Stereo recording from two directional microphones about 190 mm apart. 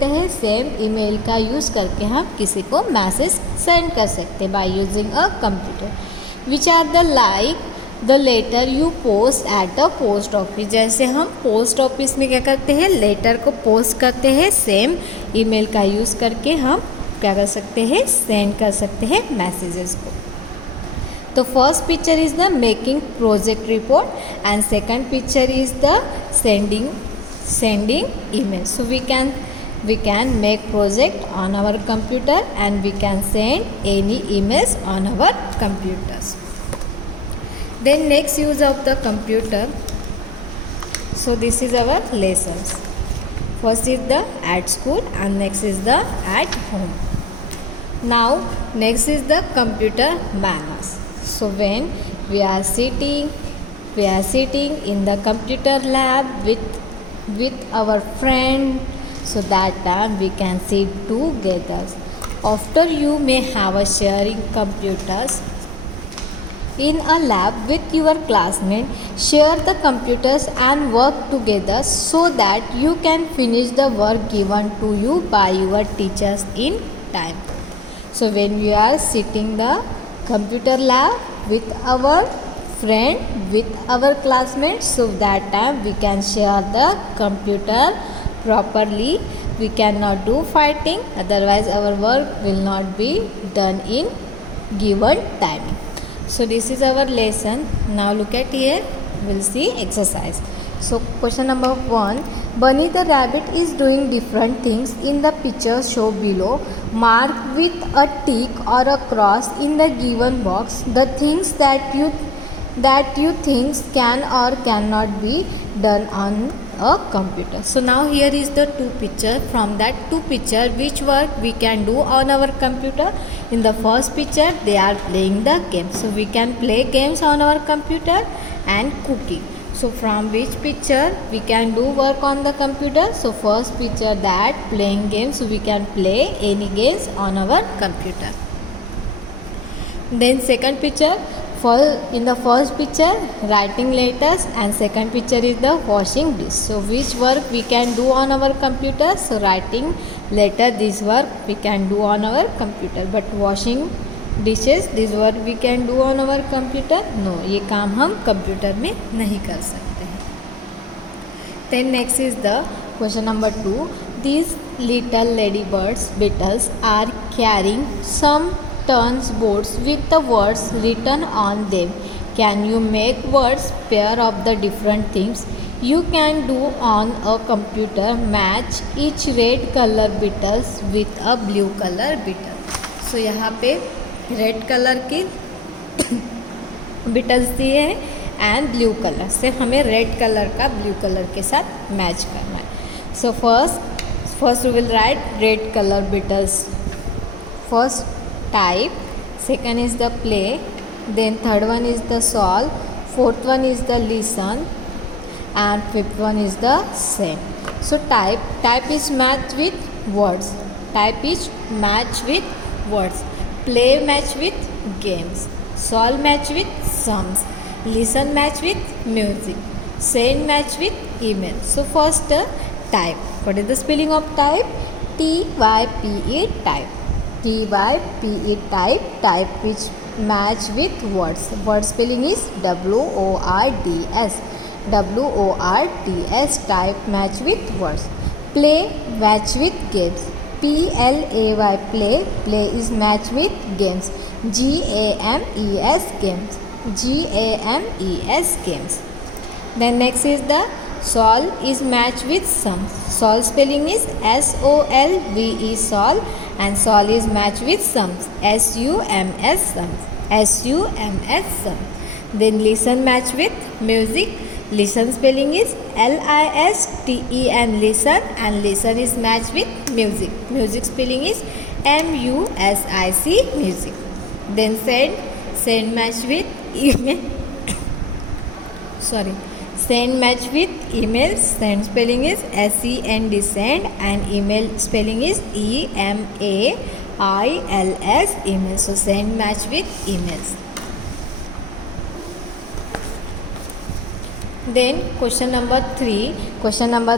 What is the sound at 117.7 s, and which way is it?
A woman's voice, 40° left (ahead or behind).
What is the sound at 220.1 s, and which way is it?
A woman's voice, 35° left (ahead or behind).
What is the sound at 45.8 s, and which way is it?
A woman's voice, 35° left (ahead or behind).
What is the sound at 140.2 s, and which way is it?
A woman's voice, 40° left (ahead or behind).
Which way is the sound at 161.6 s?
40° left (ahead or behind).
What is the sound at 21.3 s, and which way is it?
A woman's voice, 30° left (ahead or behind).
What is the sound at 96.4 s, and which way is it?
A woman's voice, 35° left (ahead or behind).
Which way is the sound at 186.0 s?
25° left (ahead or behind).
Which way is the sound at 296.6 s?
25° left (ahead or behind).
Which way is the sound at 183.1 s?
45° left (ahead or behind).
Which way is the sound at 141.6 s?
20° left (ahead or behind).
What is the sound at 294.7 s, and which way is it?
A woman's voice, 35° left (ahead or behind).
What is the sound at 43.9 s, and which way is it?
A woman's voice, 35° left (ahead or behind).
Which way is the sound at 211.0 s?
30° left (ahead or behind).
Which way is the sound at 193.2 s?
30° left (ahead or behind).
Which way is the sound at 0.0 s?
20° left (ahead or behind).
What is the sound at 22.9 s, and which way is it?
A woman's voice, 25° left (ahead or behind).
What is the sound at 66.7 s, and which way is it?
A woman's voice, 25° left (ahead or behind).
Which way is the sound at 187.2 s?
35° left (ahead or behind).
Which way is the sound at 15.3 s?
30° left (ahead or behind).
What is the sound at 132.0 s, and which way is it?
A woman's voice, 30° left (ahead or behind).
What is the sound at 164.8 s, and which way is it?
A woman's voice, 30° left (ahead or behind).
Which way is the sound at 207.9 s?
25° left (ahead or behind).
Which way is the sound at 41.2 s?
35° left (ahead or behind).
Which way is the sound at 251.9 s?
30° left (ahead or behind).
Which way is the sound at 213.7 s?
35° left (ahead or behind).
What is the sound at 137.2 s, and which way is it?
A woman's voice, 30° left (ahead or behind).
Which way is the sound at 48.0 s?
35° left (ahead or behind).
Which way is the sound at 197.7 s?
20° left (ahead or behind).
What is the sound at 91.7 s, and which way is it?
A woman's voice, 25° left (ahead or behind).